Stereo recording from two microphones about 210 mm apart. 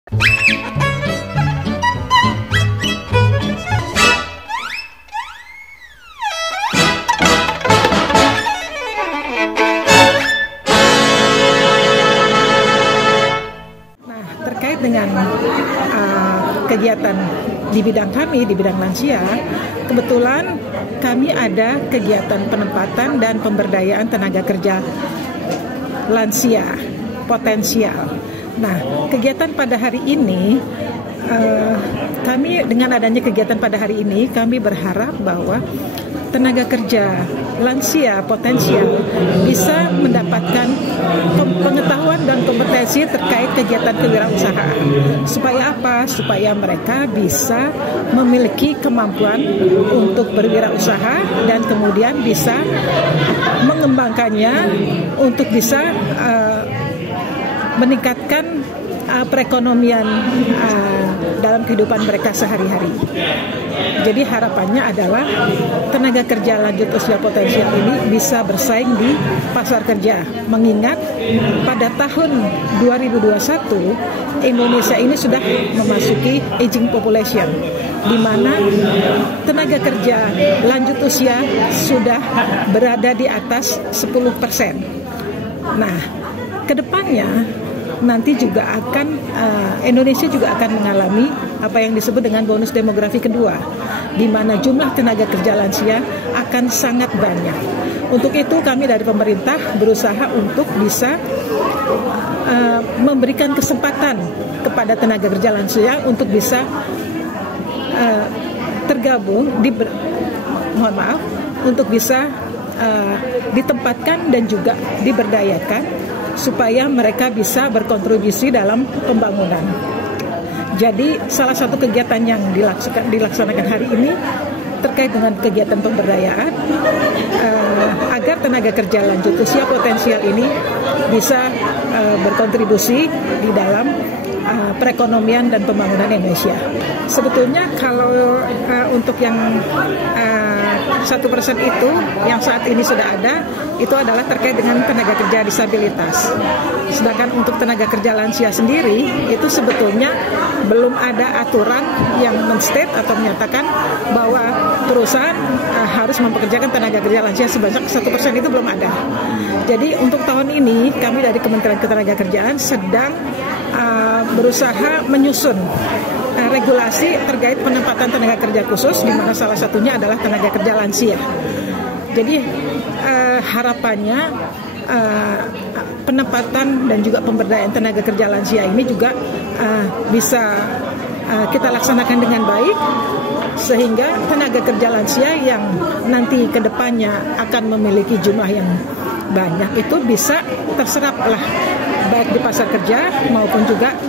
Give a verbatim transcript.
Dengan uh, kegiatan di bidang kami, di bidang lansia, kebetulan kami ada kegiatan penempatan dan pemberdayaan tenaga kerja lansia potensial. Nah, kegiatan pada hari ini, uh, kami dengan adanya kegiatan pada hari ini, kami berharap bahwa tenaga kerja lansia potensial bisa mendapatkan pengetahuan dan kompetensi terkait kegiatan kewirausahaan. Supaya apa? Supaya mereka bisa memiliki kemampuan untuk berwirausaha dan kemudian bisa mengembangkannya untuk bisa uh, meningkatkan uh, perekonomian uh, dalam kehidupan mereka sehari-hari. Jadi harapannya adalah tenaga kerja lanjut usia potensial ini bisa bersaing di pasar kerja. Mengingat pada tahun dua ribu dua puluh satu Indonesia ini sudah memasuki aging population, di mana tenaga kerja lanjut usia sudah berada di atas sepuluh persen. Nah, kedepannya nanti juga akan uh, Indonesia juga akan mengalami apa yang disebut dengan bonus demografi kedua, di mana jumlah tenaga kerja lansia akan sangat banyak. Untuk itu kami dari pemerintah berusaha untuk bisa uh, memberikan kesempatan kepada tenaga kerja lansia untuk bisa uh, tergabung di mohon maaf untuk bisa uh, ditempatkan dan juga diberdayakan supaya mereka bisa berkontribusi dalam pembangunan. Jadi salah satu kegiatan yang dilaksanakan, dilaksanakan hari ini terkait dengan kegiatan pemberdayaan uh, agar tenaga kerja lanjut usia potensial ini bisa uh, berkontribusi di dalam uh, perekonomian dan pembangunan Indonesia. Sebetulnya kalau uh, untuk yang satu persen itu yang saat ini sudah ada, itu adalah terkait dengan tenaga kerja disabilitas. Sedangkan untuk tenaga kerja lansia sendiri, itu sebetulnya belum ada aturan yang men-state atau menyatakan bahwa perusahaan uh, harus mempekerjakan tenaga kerja lansia sebanyak satu persen, itu belum ada. Jadi untuk tahun ini, kami dari Kementerian Ketenagakerjaan sedang uh, berusaha menyusun regulasi terkait penempatan tenaga kerja khusus, di mana salah satunya adalah tenaga kerja lansia. Jadi uh, harapannya uh, penempatan dan juga pemberdayaan tenaga kerja lansia ini juga uh, bisa uh, kita laksanakan dengan baik, sehingga tenaga kerja lansia yang nanti kedepannya akan memiliki jumlah yang banyak itu bisa terserap lah baik di pasar kerja maupun juga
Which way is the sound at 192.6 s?
60° left (ahead or behind).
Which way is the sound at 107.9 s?
55° left (ahead or behind).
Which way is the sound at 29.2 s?
60° left (ahead or behind).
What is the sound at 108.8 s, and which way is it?
Speech, 55° left (ahead or behind).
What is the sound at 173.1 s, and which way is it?
Speech, 60° left (ahead or behind).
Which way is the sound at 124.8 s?
55° left (ahead or behind).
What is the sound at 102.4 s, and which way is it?
A woman's voice, 60° left (ahead or behind).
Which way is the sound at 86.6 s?
55° left (ahead or behind).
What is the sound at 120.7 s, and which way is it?
Speech, 55° left (ahead or behind).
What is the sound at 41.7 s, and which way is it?
A woman's voice, 55° left (ahead or behind).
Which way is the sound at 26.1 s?
55° left (ahead or behind).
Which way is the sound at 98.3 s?
55° left (ahead or behind).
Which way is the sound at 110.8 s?
55° left (ahead or behind).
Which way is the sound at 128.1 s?
55° left (ahead or behind).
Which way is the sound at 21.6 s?
60° left (ahead or behind).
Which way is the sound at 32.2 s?
60° left (ahead or behind).